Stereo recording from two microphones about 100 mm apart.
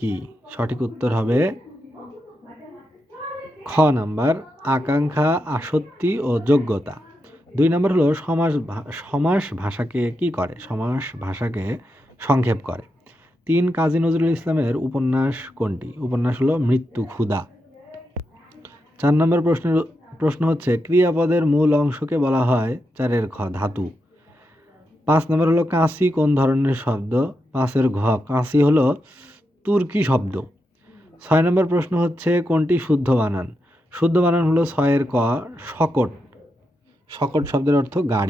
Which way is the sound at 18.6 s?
25° right (ahead or behind).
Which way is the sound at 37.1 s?
45° right (ahead or behind).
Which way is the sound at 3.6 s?
15° right (ahead or behind).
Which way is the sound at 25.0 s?
20° right (ahead or behind).